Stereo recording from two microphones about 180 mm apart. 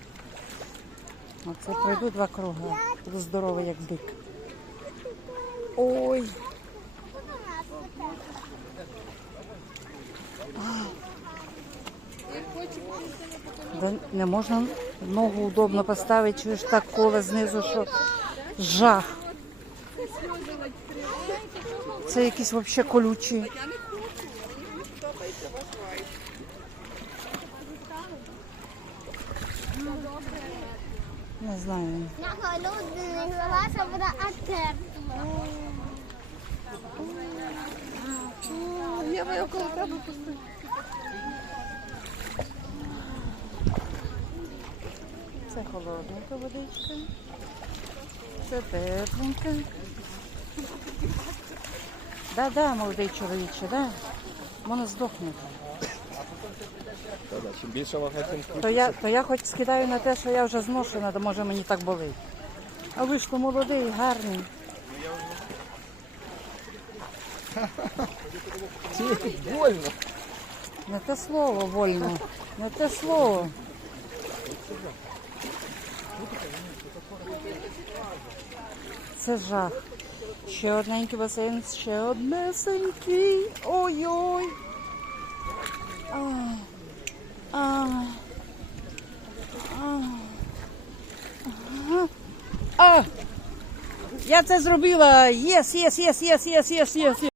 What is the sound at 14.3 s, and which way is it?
Speech, 5° left (ahead or behind).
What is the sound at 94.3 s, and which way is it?
Speech, 15° left (ahead or behind).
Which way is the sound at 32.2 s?
20° right (ahead or behind).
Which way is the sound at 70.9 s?
15° left (ahead or behind).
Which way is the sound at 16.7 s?
15° right (ahead or behind).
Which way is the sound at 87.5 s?
20° left (ahead or behind).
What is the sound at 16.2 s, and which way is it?
Speech, 20° left (ahead or behind).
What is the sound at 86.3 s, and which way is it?
Speech, 25° left (ahead or behind).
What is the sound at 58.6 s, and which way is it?
Speech, 20° left (ahead or behind).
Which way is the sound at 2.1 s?
20° left (ahead or behind).